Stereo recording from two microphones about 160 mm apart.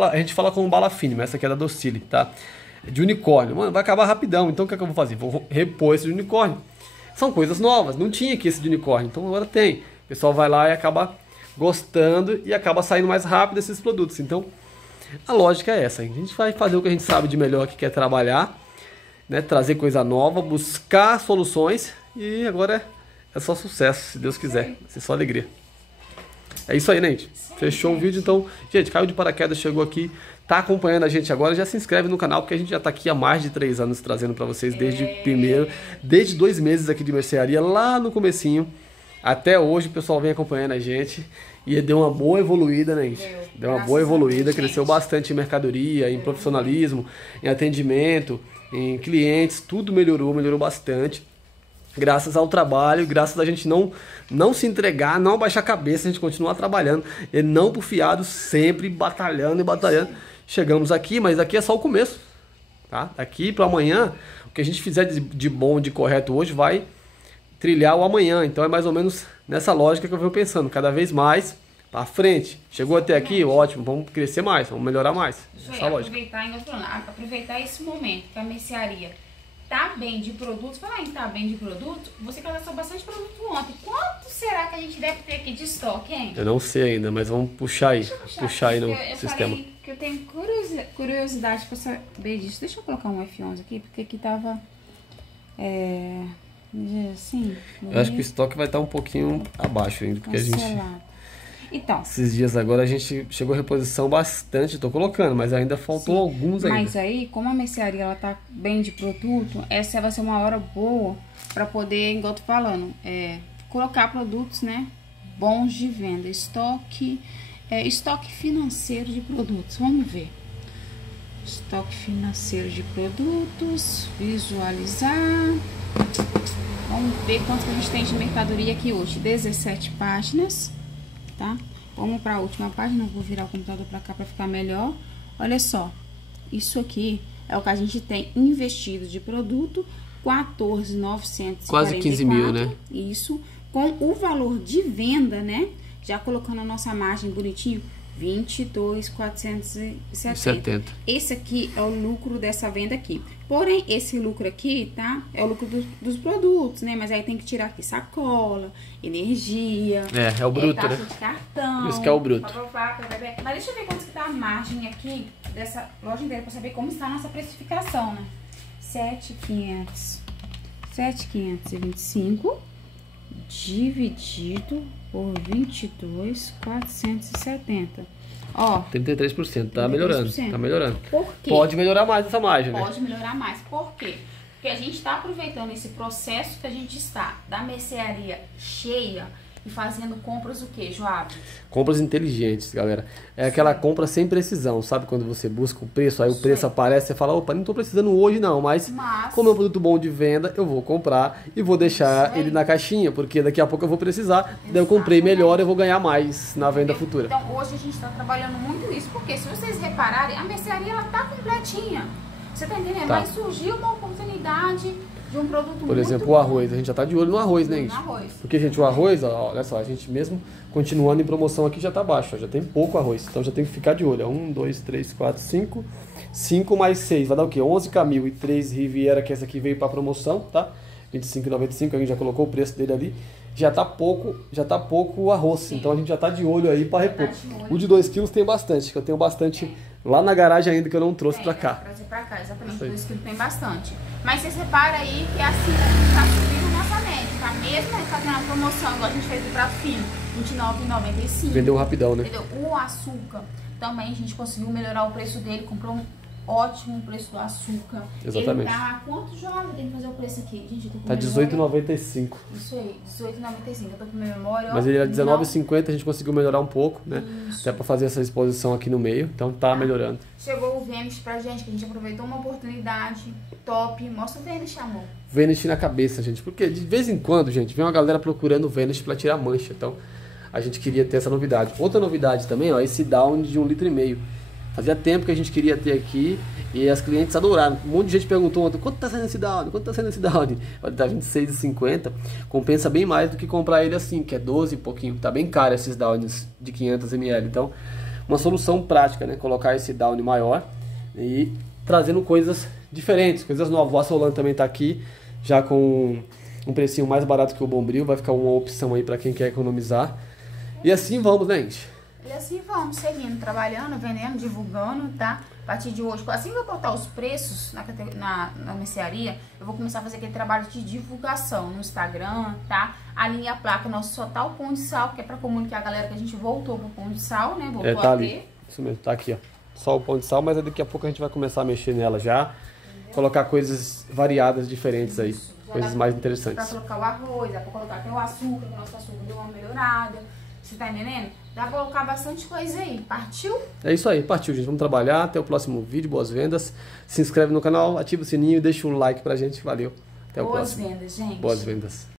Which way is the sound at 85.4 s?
20° right (ahead or behind).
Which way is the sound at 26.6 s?
Centre (ahead or behind).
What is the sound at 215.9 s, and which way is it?
Speech, centre (ahead or behind).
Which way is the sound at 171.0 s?
60° left (ahead or behind).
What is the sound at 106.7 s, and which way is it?
A woman's voice, 60° left (ahead or behind).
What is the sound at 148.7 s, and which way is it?
A woman's voice, 50° left (ahead or behind).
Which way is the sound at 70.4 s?
Centre (ahead or behind).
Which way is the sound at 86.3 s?
5° right (ahead or behind).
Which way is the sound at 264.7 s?
Centre (ahead or behind).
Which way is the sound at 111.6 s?
55° left (ahead or behind).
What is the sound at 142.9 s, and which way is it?
A woman's voice, 50° left (ahead or behind).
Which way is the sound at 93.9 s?
40° left (ahead or behind).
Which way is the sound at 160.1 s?
10° right (ahead or behind).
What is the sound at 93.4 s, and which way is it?
Speech, 40° left (ahead or behind).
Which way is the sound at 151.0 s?
50° left (ahead or behind).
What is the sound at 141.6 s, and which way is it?
Speech, centre (ahead or behind).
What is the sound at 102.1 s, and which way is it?
Speech, centre (ahead or behind).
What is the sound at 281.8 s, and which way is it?
Speech, 5° right (ahead or behind).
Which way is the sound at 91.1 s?
60° left (ahead or behind).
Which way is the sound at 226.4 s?
Centre (ahead or behind).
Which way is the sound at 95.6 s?
35° left (ahead or behind).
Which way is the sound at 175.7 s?
45° left (ahead or behind).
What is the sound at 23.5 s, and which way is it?
A man's voice, centre (ahead or behind).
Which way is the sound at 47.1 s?
5° right (ahead or behind).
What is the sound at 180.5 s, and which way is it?
A woman's voice, 10° right (ahead or behind).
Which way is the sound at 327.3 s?
5° right (ahead or behind).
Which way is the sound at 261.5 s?
10° right (ahead or behind).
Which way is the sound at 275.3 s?
10° left (ahead or behind).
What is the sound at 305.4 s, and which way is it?
A woman's voice, centre (ahead or behind).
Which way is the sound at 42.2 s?
15° right (ahead or behind).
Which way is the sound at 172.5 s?
40° left (ahead or behind).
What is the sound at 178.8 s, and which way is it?
Speech, 5° right (ahead or behind).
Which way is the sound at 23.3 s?
Centre (ahead or behind).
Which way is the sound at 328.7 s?
5° right (ahead or behind).